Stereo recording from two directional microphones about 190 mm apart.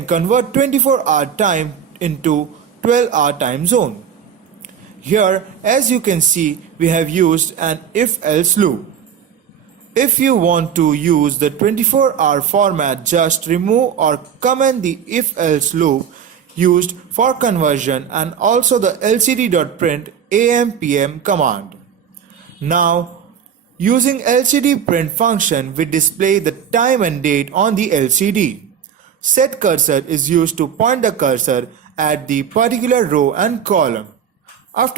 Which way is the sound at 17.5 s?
40° right (ahead or behind).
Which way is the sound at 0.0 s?
40° right (ahead or behind).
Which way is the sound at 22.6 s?
45° right (ahead or behind).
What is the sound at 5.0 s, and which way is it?
Speech, 45° right (ahead or behind).